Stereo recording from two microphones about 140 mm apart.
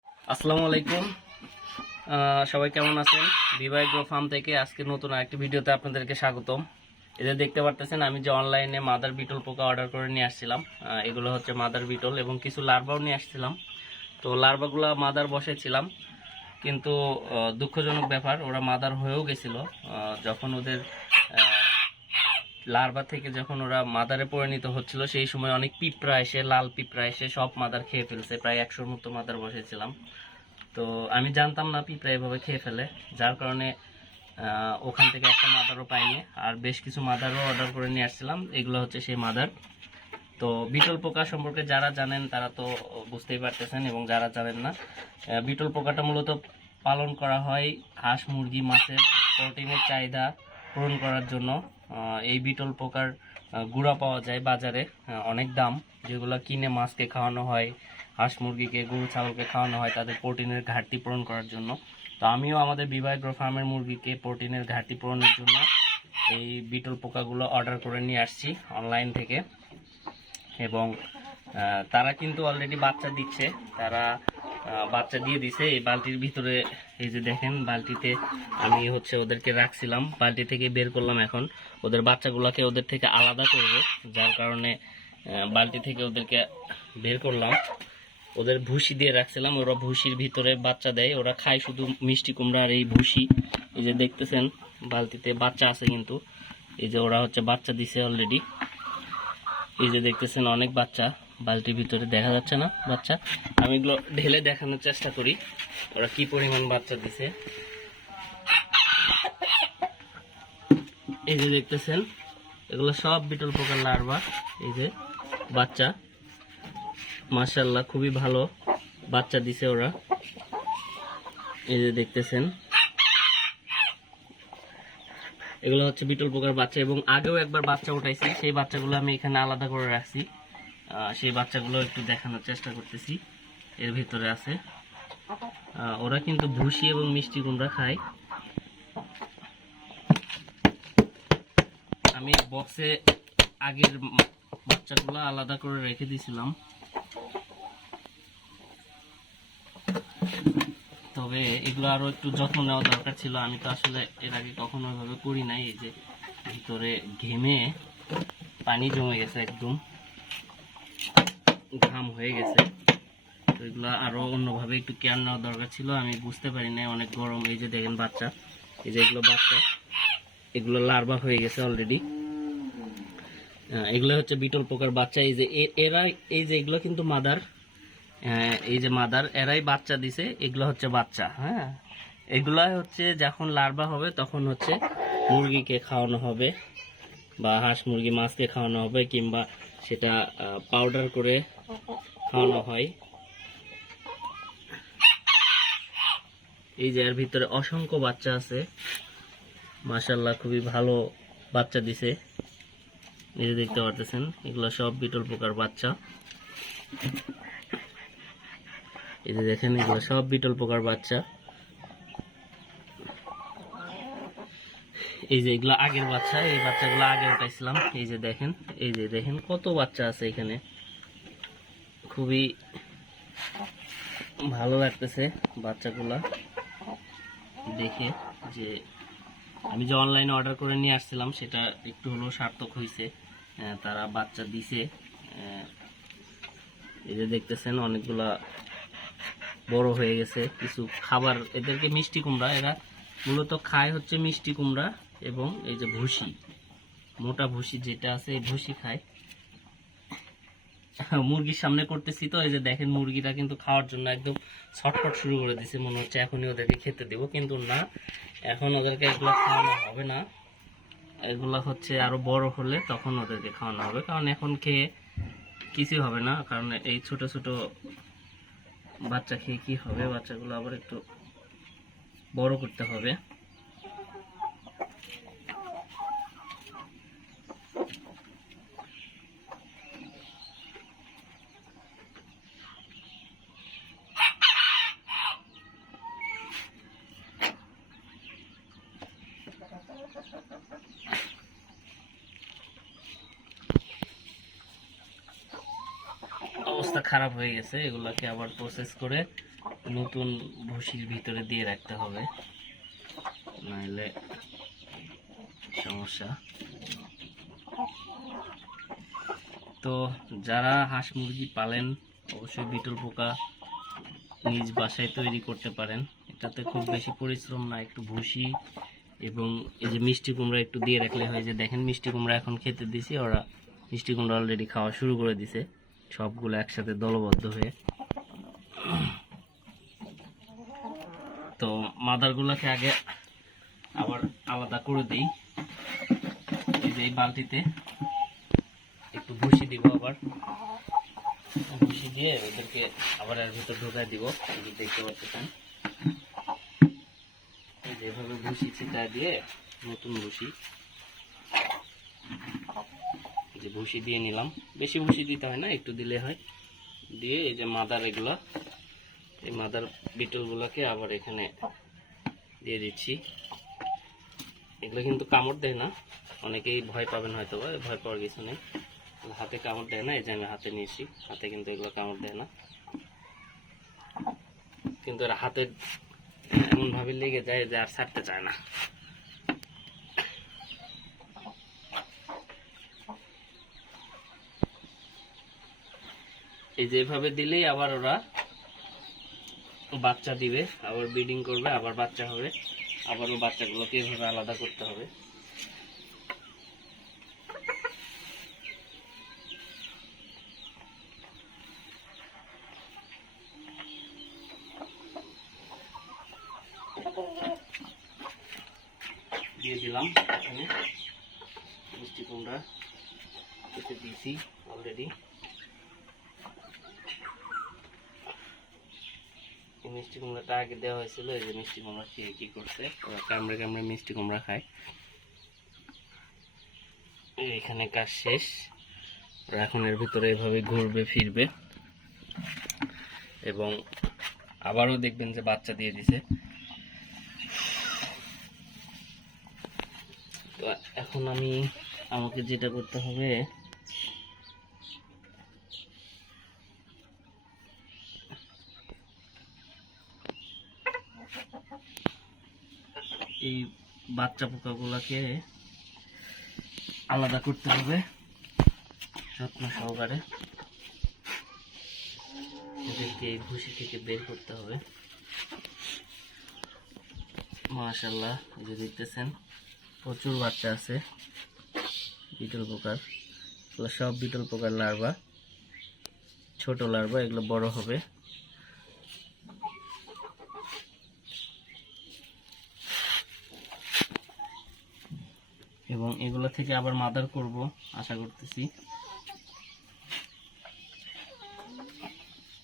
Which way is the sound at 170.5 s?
15° left (ahead or behind).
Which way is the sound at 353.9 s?
50° left (ahead or behind).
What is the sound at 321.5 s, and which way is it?
Speech, 10° left (ahead or behind).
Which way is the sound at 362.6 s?
60° left (ahead or behind).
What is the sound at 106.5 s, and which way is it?
Speech, 70° left (ahead or behind).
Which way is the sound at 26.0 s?
25° left (ahead or behind).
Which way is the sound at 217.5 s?
10° left (ahead or behind).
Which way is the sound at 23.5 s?
5° left (ahead or behind).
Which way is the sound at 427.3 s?
50° left (ahead or behind).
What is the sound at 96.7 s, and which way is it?
Speech, 50° left (ahead or behind).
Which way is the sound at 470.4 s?
5° left (ahead or behind).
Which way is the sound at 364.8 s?
55° left (ahead or behind).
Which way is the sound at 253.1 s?
30° left (ahead or behind).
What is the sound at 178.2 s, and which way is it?
Speech, 5° left (ahead or behind).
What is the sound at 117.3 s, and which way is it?
Speech, 30° left (ahead or behind).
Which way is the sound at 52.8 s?
Centre (ahead or behind).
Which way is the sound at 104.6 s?
65° left (ahead or behind).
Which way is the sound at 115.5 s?
35° left (ahead or behind).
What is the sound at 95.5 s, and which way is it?
Speech, 60° left (ahead or behind).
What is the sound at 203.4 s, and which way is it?
Speech, 45° left (ahead or behind).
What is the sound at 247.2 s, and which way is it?
Speech, 30° left (ahead or behind).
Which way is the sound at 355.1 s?
75° left (ahead or behind).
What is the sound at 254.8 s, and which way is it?
Speech, 90° left.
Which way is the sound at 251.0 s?
20° left (ahead or behind).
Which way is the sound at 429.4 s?
90° left.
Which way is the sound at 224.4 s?
15° left (ahead or behind).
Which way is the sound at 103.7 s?
65° left (ahead or behind).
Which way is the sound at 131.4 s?
30° left (ahead or behind).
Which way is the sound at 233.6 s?
30° left (ahead or behind).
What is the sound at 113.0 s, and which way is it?
Speech, 25° left (ahead or behind).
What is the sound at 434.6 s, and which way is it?
Speech, 50° left (ahead or behind).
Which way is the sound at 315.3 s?
35° left (ahead or behind).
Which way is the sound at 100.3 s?
50° left (ahead or behind).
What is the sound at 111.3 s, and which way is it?
Speech, 35° left (ahead or behind).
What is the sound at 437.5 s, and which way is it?
Vehicle, 85° left.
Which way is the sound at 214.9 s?
40° left (ahead or behind).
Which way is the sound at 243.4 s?
20° left (ahead or behind).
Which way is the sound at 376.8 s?
80° left.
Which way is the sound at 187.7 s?
45° left (ahead or behind).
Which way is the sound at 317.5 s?
25° left (ahead or behind).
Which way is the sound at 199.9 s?
20° left (ahead or behind).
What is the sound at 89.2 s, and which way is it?
Speech, 90° left.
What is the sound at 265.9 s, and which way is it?
Speech, 15° left (ahead or behind).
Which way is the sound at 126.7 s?
25° left (ahead or behind).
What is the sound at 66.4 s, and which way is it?
Speech, 20° left (ahead or behind).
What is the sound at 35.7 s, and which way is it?
Speech, 10° left (ahead or behind).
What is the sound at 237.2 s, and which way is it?
Speech, 15° left (ahead or behind).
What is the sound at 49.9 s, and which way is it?
Speech, 5° left (ahead or behind).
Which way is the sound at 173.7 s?
35° left (ahead or behind).